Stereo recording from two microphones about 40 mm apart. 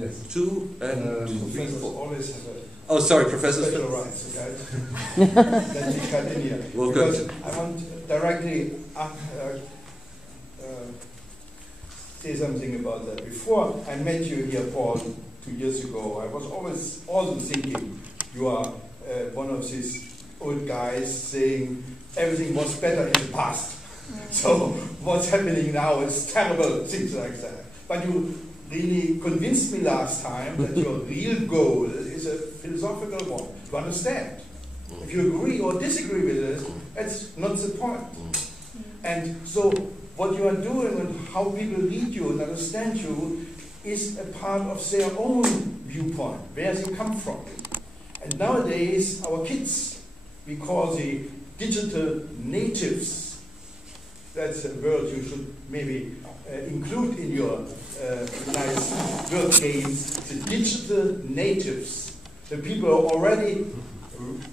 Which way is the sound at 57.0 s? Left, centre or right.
Centre.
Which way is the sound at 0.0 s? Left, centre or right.
Centre.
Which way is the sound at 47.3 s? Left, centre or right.
Centre.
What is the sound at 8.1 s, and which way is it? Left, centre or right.
A man's voice, left.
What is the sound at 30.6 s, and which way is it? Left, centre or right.
Speech, centre.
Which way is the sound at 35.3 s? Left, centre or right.
Centre.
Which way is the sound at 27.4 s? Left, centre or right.
Left.